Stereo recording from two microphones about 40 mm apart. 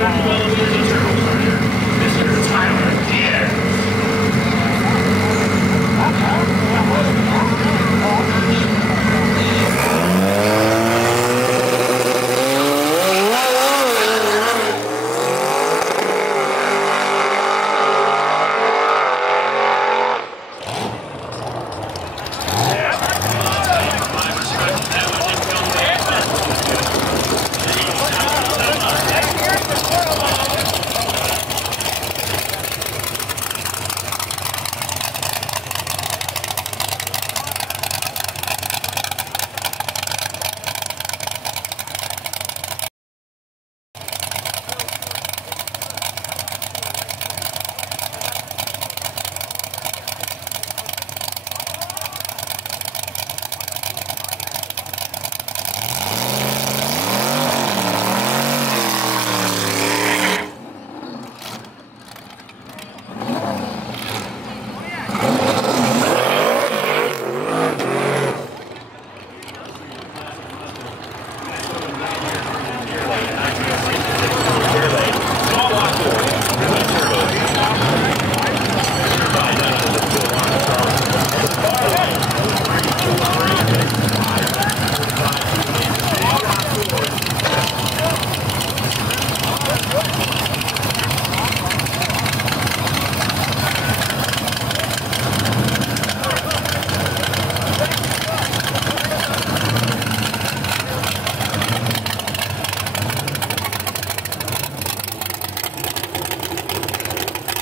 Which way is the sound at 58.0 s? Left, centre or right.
Right.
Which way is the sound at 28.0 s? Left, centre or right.
Left.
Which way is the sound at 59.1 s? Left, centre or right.
Right.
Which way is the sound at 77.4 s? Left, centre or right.
Centre.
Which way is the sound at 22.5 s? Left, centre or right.
Left.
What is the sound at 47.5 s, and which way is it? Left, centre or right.
Vehicle, right.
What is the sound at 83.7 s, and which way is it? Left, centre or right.
Vehicle, centre.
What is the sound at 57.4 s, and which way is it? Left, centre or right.
Vehicle, right.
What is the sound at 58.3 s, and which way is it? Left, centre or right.
Vehicle, right.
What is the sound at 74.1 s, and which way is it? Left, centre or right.
Vehicle, left.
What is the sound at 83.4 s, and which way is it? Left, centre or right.
Vehicle, centre.